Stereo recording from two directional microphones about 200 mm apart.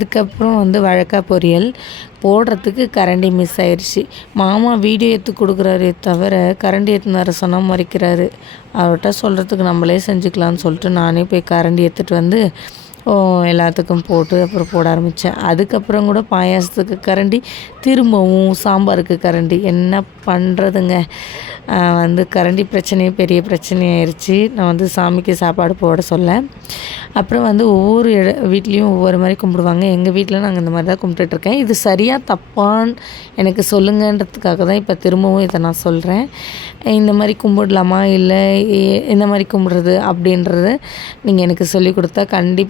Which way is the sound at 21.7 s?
30° left (ahead or behind).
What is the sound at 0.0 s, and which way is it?
Speech, 35° left (ahead or behind).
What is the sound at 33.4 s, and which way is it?
A woman's voice, 25° left (ahead or behind).